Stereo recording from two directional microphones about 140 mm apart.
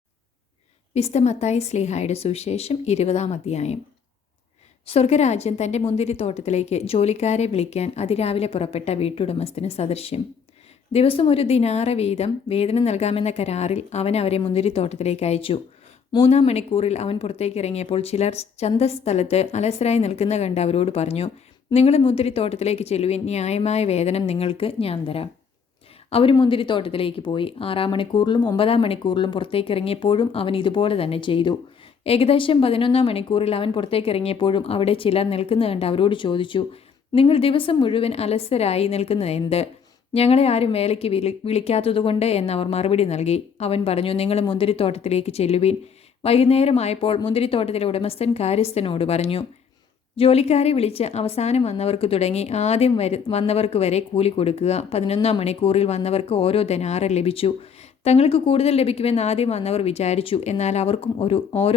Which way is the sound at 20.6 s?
45° left (ahead or behind).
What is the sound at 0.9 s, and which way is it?
A woman's voice, 50° left (ahead or behind).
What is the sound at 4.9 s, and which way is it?
A woman's voice, 50° left (ahead or behind).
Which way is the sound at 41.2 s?
45° left (ahead or behind).